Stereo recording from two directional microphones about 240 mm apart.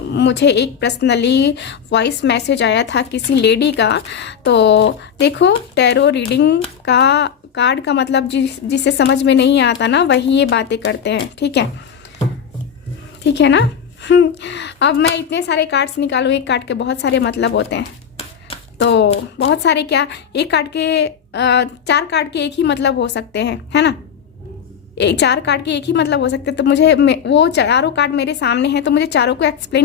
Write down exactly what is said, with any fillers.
मुझे एक personally voice message आया था किसी लेडी का। तो देखो, टैरो रीडिंग का कार्ड का मतलब जिस जिसे समझ में नहीं आता ना, वही ये बातें करते हैं। ठीक है, ठीक है ना। अब मैं इतने सारे कार्ड्स निकालूँ, एक कार्ड के बहुत सारे मतलब होते हैं। तो बहुत सारे क्या, एक कार्ड के चार कार्ड के एक ही मतलब हो सकते हैं, है ना। एक चार कार्ड के एक ही मतलब हो सकते हैं। तो मुझे वो चारों कार्ड मेरे सामने हैं, तो मुझे चारों को एक्सप्लेन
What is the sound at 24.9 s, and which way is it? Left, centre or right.
A woman's voice, left.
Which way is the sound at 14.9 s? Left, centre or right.
Left.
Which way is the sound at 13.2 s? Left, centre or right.
Left.